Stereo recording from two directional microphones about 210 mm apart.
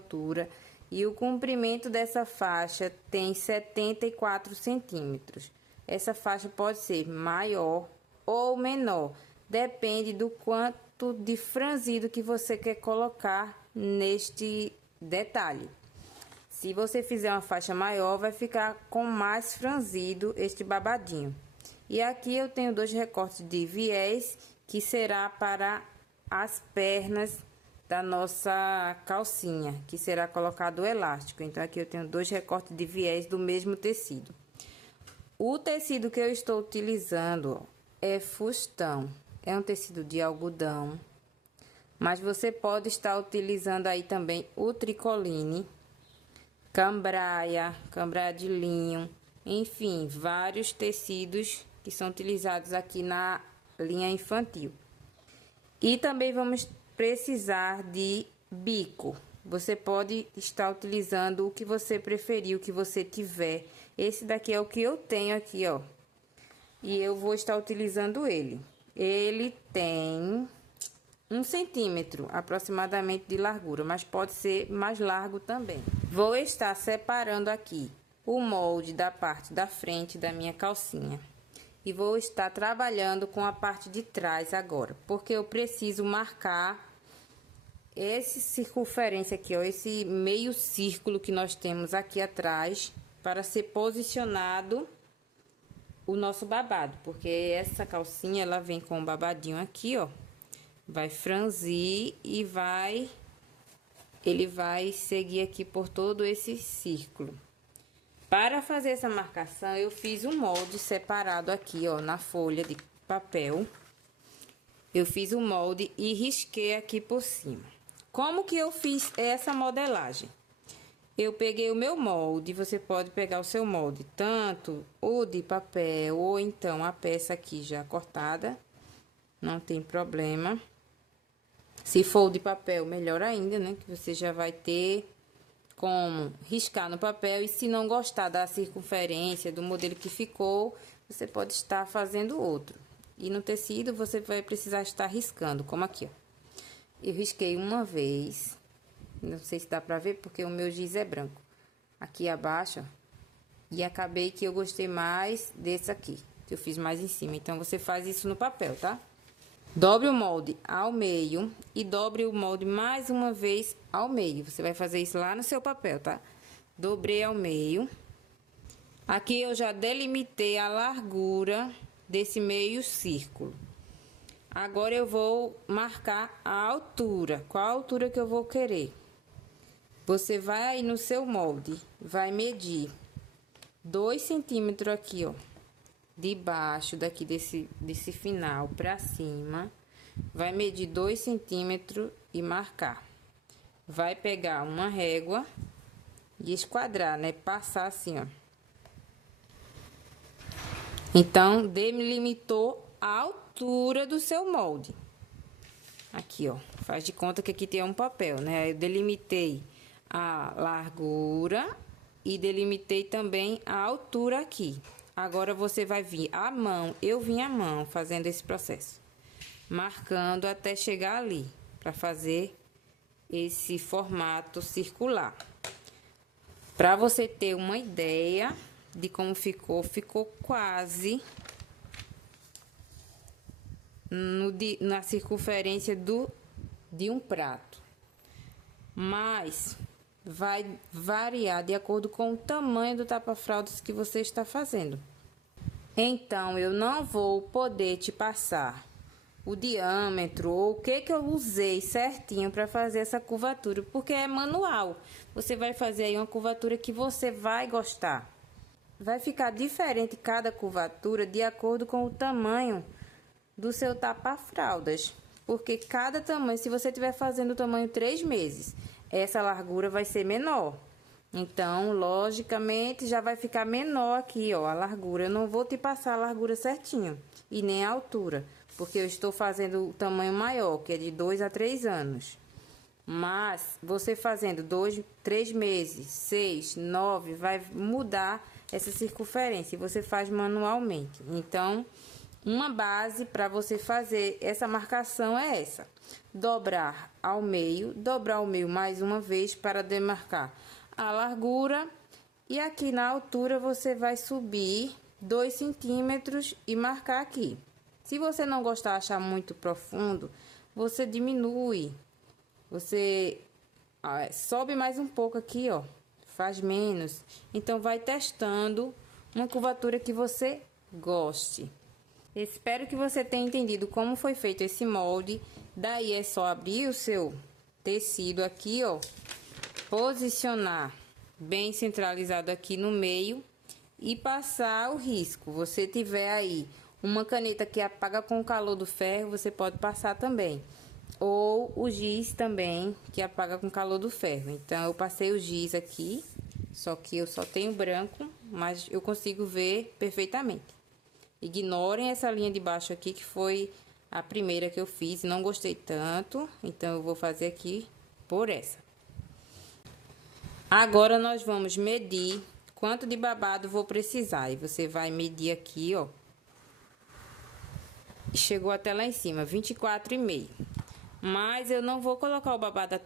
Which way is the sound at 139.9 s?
25° right (ahead or behind).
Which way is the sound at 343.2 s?
20° right (ahead or behind).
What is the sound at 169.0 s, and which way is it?
A woman's voice, 30° right (ahead or behind).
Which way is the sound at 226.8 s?
25° right (ahead or behind).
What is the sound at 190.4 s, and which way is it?
Speech, 25° right (ahead or behind).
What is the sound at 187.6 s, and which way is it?
Speech, 35° right (ahead or behind).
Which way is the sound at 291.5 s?
20° right (ahead or behind).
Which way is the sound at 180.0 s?
25° right (ahead or behind).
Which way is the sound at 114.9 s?
35° right (ahead or behind).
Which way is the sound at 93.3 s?
20° right (ahead or behind).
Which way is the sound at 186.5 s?
25° right (ahead or behind).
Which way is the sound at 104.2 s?
30° right (ahead or behind).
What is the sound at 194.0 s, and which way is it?
Speech, 30° right (ahead or behind).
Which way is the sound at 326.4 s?
15° right (ahead or behind).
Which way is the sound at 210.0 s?
35° right (ahead or behind).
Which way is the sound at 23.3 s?
15° right (ahead or behind).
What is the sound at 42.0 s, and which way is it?
Speech, 15° right (ahead or behind).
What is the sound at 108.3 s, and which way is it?
Speech, 35° right (ahead or behind).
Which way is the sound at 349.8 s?
25° right (ahead or behind).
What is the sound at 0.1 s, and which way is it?
A woman's voice, 20° right (ahead or behind).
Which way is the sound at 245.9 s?
15° right (ahead or behind).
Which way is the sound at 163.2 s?
25° right (ahead or behind).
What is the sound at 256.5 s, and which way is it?
Speech, 25° right (ahead or behind).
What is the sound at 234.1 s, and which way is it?
Speech, 45° right (ahead or behind).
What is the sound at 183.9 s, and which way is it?
Speech, 25° right (ahead or behind).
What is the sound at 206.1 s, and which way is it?
Speech, 30° right (ahead or behind).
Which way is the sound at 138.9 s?
30° right (ahead or behind).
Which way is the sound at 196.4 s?
25° right (ahead or behind).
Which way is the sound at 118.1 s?
20° right (ahead or behind).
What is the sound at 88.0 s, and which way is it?
Speech, 15° right (ahead or behind).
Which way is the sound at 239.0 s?
30° right (ahead or behind).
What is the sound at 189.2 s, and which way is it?
A woman's voice, 60° right (ahead or behind).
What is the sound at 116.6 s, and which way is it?
Speech, 35° right (ahead or behind).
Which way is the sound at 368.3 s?
35° right (ahead or behind).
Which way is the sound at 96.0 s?
25° right (ahead or behind).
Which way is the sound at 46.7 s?
15° right (ahead or behind).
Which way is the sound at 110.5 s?
15° right (ahead or behind).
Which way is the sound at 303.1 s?
15° right (ahead or behind).